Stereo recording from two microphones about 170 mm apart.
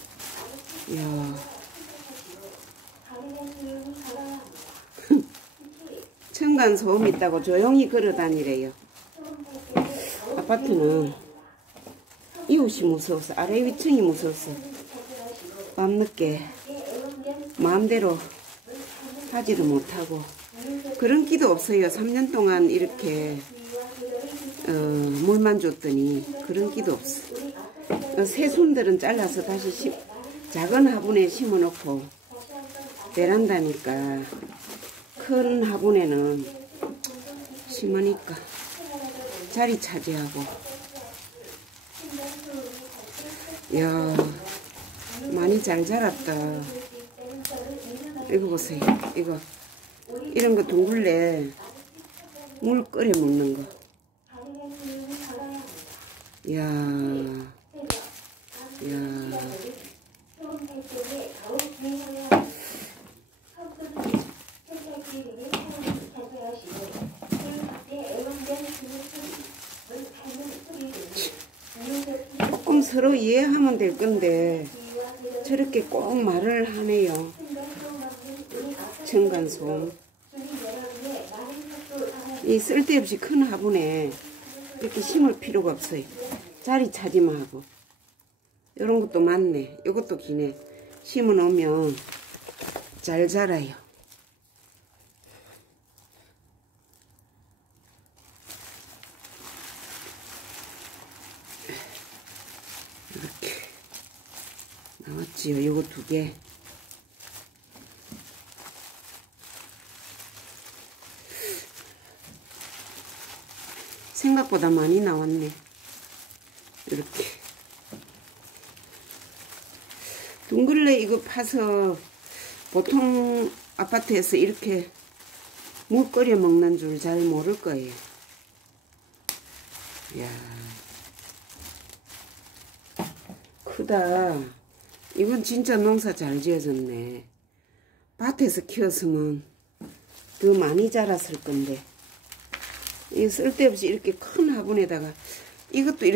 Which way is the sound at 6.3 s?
65° right (ahead or behind).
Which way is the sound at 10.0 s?
40° right (ahead or behind).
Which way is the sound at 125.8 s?
65° right (ahead or behind).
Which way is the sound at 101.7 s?
70° right (ahead or behind).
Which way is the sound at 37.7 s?
65° right (ahead or behind).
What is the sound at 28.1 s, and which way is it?
Speech, 50° right (ahead or behind).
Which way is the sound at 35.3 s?
40° right (ahead or behind).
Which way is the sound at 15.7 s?
45° right (ahead or behind).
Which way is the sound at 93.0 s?
50° right (ahead or behind).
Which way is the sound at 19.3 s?
45° right (ahead or behind).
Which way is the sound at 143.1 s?
50° right (ahead or behind).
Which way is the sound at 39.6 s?
65° right (ahead or behind).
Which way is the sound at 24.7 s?
65° right (ahead or behind).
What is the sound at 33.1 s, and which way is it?
Speech, 55° right (ahead or behind).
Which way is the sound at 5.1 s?
60° right (ahead or behind).